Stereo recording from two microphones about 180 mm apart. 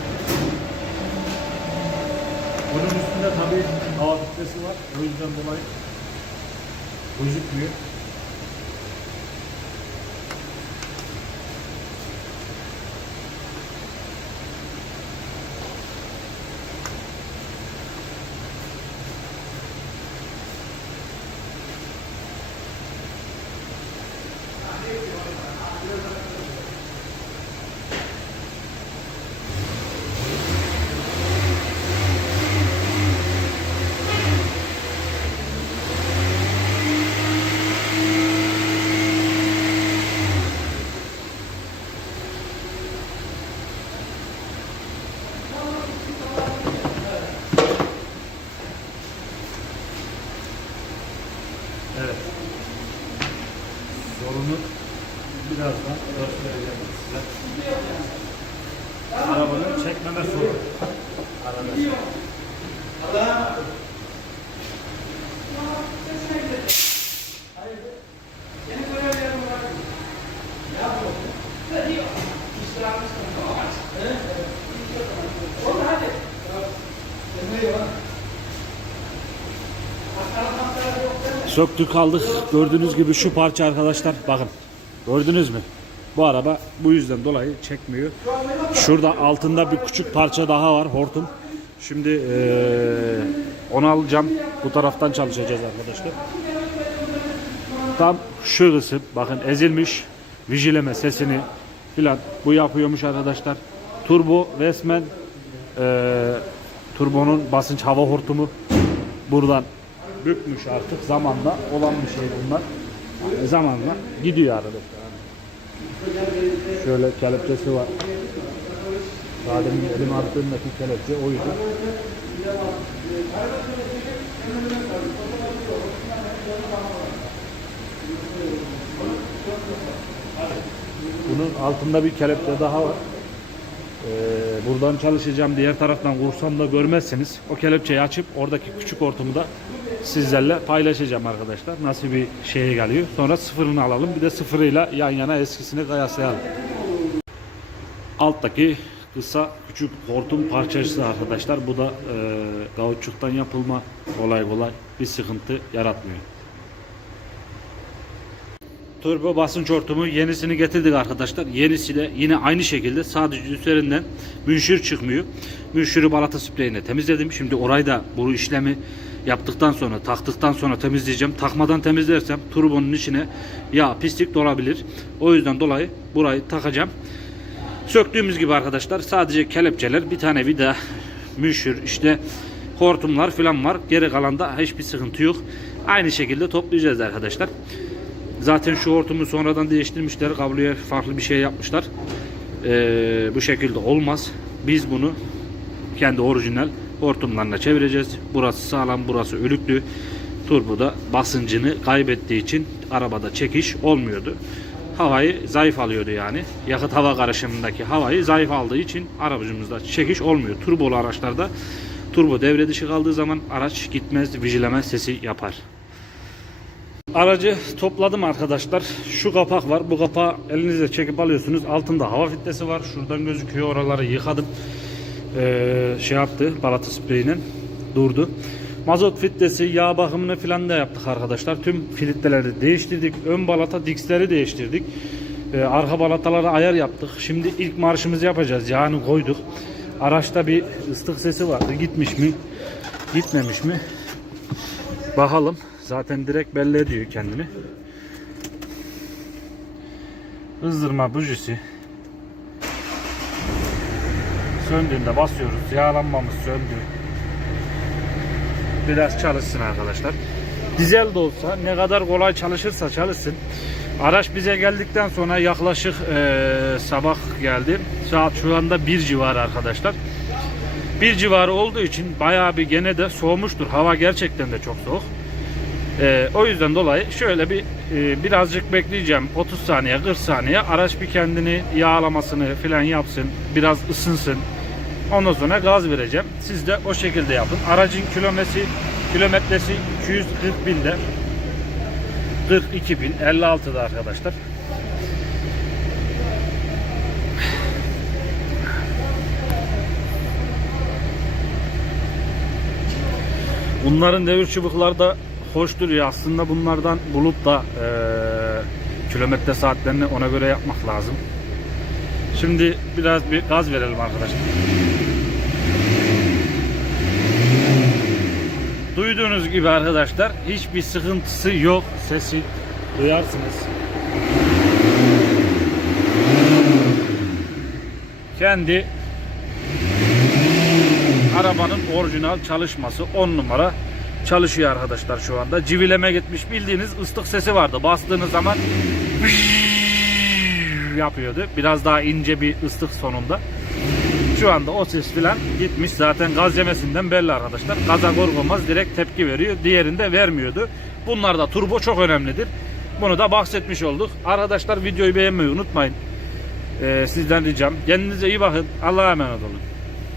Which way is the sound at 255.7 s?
10° right (ahead or behind).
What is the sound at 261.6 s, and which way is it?
A man's voice, 10° left (ahead or behind).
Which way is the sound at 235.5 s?
10° left (ahead or behind).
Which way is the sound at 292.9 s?
10° left (ahead or behind).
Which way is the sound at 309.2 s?
5° left (ahead or behind).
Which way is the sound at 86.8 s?
80° right.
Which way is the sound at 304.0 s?
10° left (ahead or behind).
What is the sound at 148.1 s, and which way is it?
A man's voice, 40° left (ahead or behind).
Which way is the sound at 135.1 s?
60° left (ahead or behind).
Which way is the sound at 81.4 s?
35° right (ahead or behind).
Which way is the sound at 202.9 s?
Centre (ahead or behind).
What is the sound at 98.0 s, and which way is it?
A man's voice, 25° left (ahead or behind).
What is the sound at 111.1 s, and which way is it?
Speech, 40° left (ahead or behind).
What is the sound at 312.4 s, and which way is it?
Speech, 5° left (ahead or behind).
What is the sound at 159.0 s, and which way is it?
A man's voice, centre (ahead or behind).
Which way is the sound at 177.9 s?
5° left (ahead or behind).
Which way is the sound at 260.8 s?
20° left (ahead or behind).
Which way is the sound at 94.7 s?
25° right (ahead or behind).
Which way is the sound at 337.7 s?
10° left (ahead or behind).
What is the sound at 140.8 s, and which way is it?
Speech, 35° left (ahead or behind).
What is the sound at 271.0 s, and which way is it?
Speech, centre (ahead or behind).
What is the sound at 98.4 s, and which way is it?
A man's voice, 10° left (ahead or behind).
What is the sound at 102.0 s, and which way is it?
A man's voice, 35° left (ahead or behind).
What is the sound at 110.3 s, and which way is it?
Speech, 60° left (ahead or behind).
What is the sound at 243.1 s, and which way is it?
Speech, 20° left (ahead or behind).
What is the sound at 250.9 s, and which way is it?
A man's voice, 5° right (ahead or behind).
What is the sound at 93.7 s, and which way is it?
A man's voice, 10° left (ahead or behind).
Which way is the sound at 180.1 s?
Centre (ahead or behind).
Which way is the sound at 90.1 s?
35° right (ahead or behind).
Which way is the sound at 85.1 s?
30° right (ahead or behind).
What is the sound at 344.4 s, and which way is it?
Speech, 15° left (ahead or behind).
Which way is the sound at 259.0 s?
5° right (ahead or behind).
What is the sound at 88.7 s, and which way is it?
A man's voice, 60° right (ahead or behind).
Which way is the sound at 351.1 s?
5° left (ahead or behind).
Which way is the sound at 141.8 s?
50° left (ahead or behind).